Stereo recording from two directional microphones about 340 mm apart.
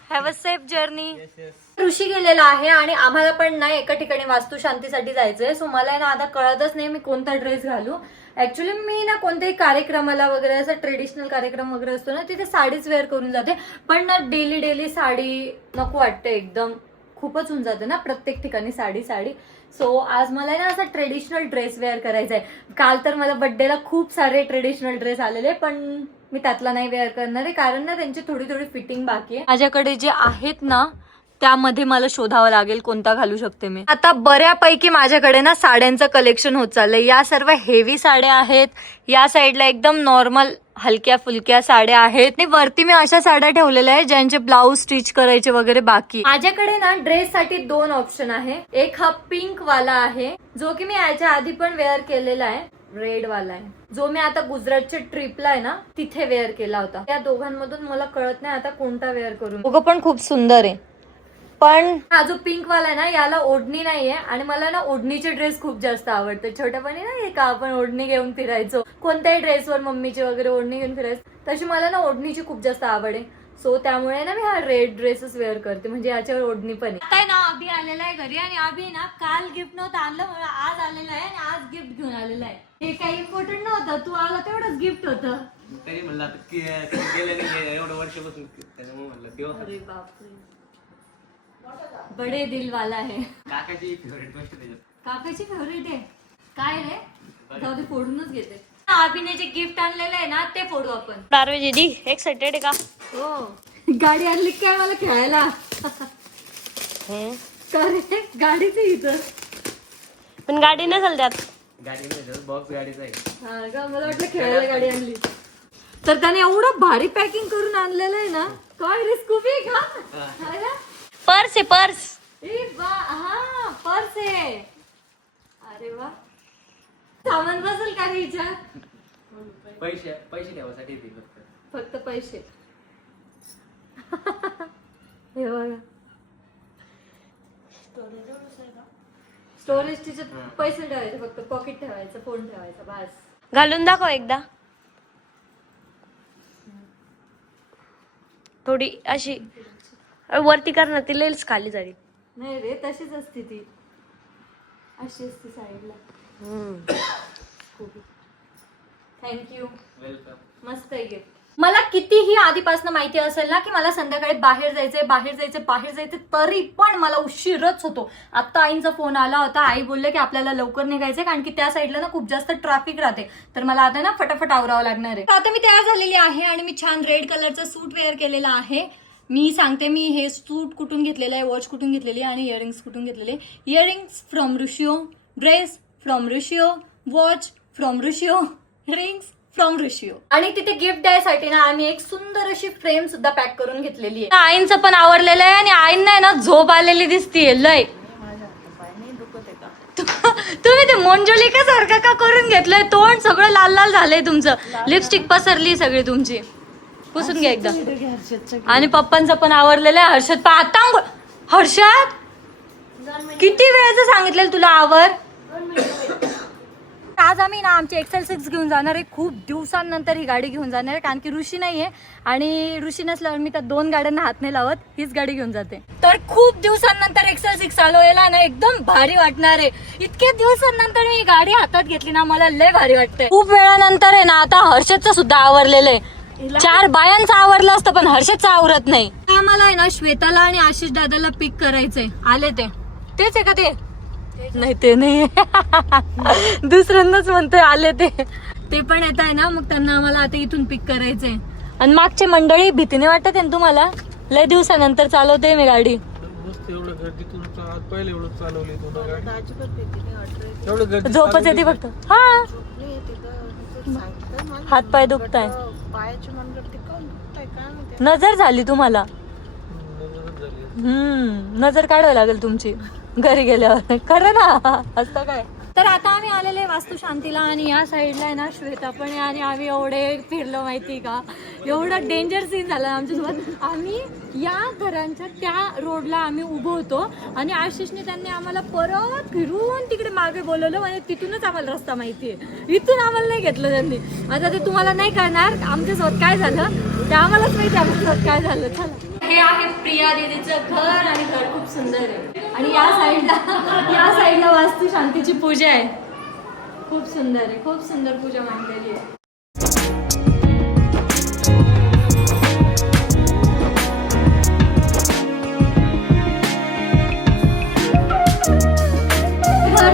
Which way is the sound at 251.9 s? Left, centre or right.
Centre.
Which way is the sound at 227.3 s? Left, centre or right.
Left.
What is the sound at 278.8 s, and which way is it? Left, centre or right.
Speech, centre.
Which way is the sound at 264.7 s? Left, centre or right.
Centre.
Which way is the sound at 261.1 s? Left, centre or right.
Centre.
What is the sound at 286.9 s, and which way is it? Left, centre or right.
Speech, centre.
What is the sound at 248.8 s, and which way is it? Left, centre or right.
Speech, left.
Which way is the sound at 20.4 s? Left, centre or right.
Centre.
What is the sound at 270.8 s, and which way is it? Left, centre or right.
A woman's voice, centre.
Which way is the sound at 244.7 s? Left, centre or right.
Centre.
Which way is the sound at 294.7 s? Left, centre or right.
Centre.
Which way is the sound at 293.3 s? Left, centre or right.
Centre.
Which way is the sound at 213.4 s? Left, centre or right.
Centre.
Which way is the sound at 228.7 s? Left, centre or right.
Left.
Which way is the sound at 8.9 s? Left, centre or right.
Centre.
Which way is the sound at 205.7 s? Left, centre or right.
Centre.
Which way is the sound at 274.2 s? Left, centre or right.
Centre.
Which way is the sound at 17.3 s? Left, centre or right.
Centre.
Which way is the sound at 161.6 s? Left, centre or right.
Centre.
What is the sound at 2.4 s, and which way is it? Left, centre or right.
A woman's voice, centre.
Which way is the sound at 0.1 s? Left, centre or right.
Centre.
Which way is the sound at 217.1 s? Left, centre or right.
Centre.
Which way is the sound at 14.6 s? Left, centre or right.
Centre.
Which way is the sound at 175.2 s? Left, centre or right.
Left.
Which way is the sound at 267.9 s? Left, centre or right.
Centre.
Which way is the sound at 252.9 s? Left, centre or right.
Centre.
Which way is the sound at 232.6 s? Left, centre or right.
Left.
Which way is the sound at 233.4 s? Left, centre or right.
Centre.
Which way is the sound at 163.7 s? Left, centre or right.
Centre.